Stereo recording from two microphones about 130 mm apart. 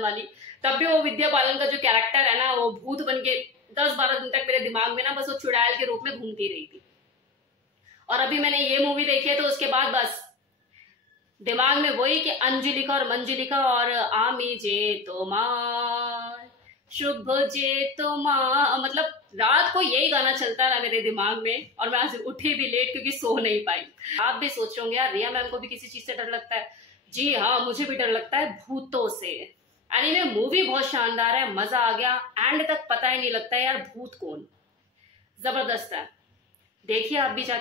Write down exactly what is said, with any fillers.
वाली, तब भी वो विद्या बालन का जो कैरेक्टर है ना, वो भूत बन के दस बारह दिन तक मेरे दिमाग में ना बस वो चुड़ैल के रूप में घूमती रही थी। और अभी मैंने ये मूवी देखी है तो उसके बाद बस दिमाग में वही कि अंजलिका और मंजलिका और आमी जे तुम्हार शुभ जे तुम्हार, मतलब रात को यही गाना चलता रहा मेरे दिमाग में और मैं आज उठी भी लेट क्योंकि सो नहीं पाई। आप भी सोच रहे होंगे यार रिया मैम को भी किसी चीज से डर लगता है। जी हाँ, मुझे भी डर लगता है भूतों से। एनीवे मूवी बहुत शानदार है, मजा आ गया, एंड तक पता ही नहीं लगता है यार भूत कौन, जबरदस्त है। देखिए आप भी जाके।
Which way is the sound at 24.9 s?
50° right (ahead or behind).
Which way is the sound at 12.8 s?
40° right (ahead or behind).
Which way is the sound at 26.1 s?
40° right (ahead or behind).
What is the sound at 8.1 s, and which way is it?
A woman's voice, 50° right (ahead or behind).